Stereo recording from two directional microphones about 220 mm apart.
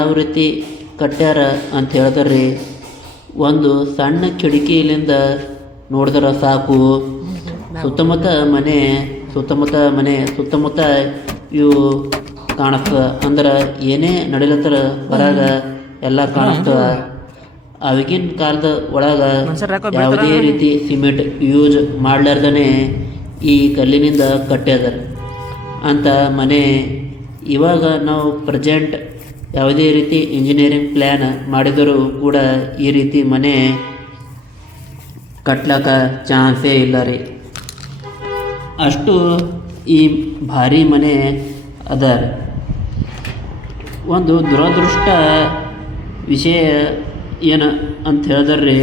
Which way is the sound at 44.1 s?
20° left (ahead or behind).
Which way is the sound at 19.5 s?
15° right (ahead or behind).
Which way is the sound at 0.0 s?
20° left (ahead or behind).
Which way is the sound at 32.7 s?
25° left (ahead or behind).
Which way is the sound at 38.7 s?
30° left (ahead or behind).